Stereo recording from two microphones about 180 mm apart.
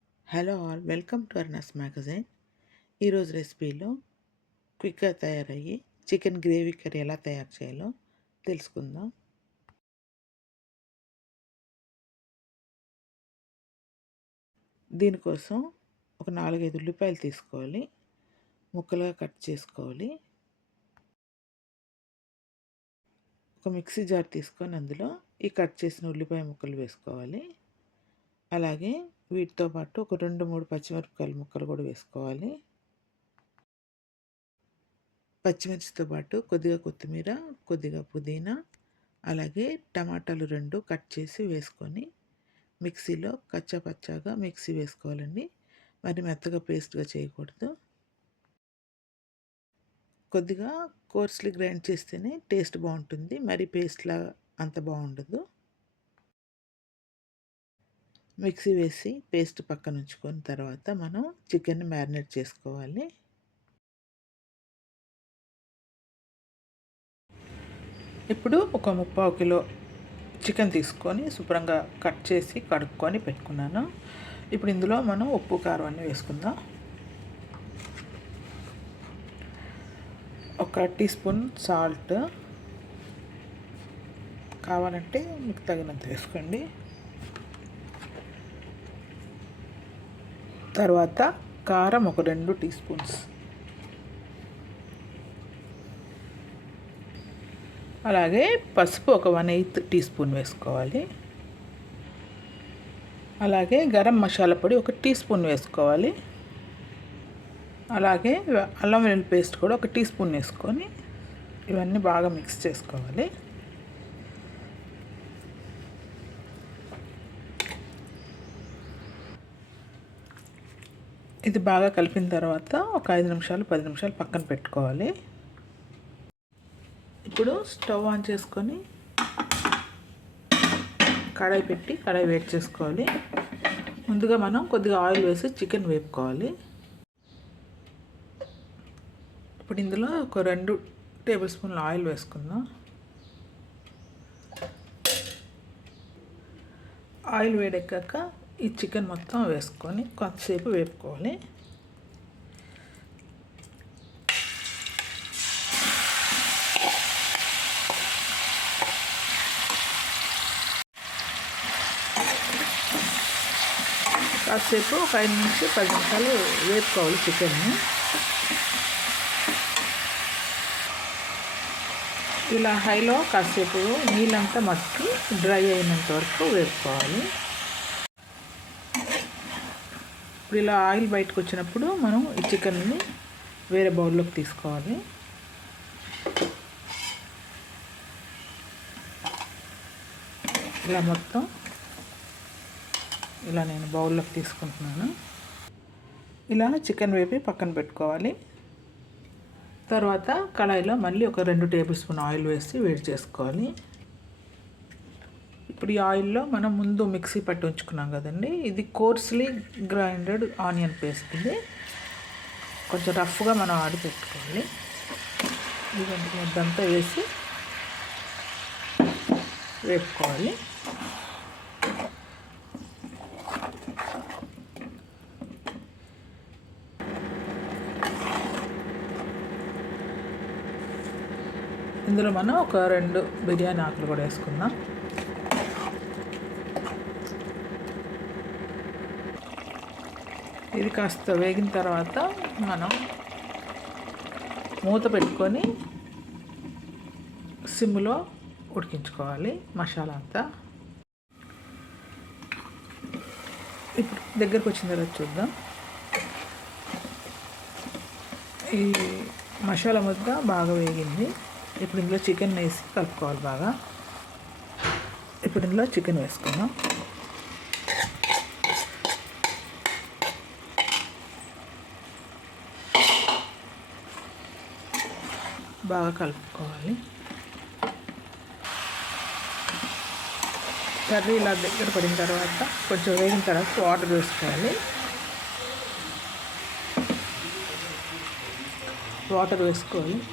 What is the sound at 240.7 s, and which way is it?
Speech, 5° left (ahead or behind).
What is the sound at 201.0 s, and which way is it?
Speech, 10° left (ahead or behind).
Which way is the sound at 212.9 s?
10° left (ahead or behind).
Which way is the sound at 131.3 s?
10° left (ahead or behind).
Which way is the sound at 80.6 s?
10° right (ahead or behind).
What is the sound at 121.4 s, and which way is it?
Speech, centre (ahead or behind).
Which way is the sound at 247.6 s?
10° left (ahead or behind).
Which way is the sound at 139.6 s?
5° left (ahead or behind).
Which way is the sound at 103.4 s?
Centre (ahead or behind).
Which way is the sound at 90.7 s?
20° right (ahead or behind).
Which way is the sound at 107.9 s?
5° left (ahead or behind).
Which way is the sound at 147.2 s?
5° left (ahead or behind).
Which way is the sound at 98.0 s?
Centre (ahead or behind).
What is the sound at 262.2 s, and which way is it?
Speech, 10° left (ahead or behind).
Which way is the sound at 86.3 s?
Centre (ahead or behind).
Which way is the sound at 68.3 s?
Centre (ahead or behind).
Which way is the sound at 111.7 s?
10° left (ahead or behind).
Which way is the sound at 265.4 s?
10° right (ahead or behind).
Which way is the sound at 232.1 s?
10° left (ahead or behind).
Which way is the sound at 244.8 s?
Centre (ahead or behind).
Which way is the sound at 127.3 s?
5° left (ahead or behind).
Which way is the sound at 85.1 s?
20° right (ahead or behind).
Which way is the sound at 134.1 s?
5° left (ahead or behind).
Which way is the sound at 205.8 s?
10° left (ahead or behind).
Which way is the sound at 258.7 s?
10° left (ahead or behind).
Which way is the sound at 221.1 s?
10° right (ahead or behind).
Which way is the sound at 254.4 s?
10° left (ahead or behind).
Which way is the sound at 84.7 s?
5° right (ahead or behind).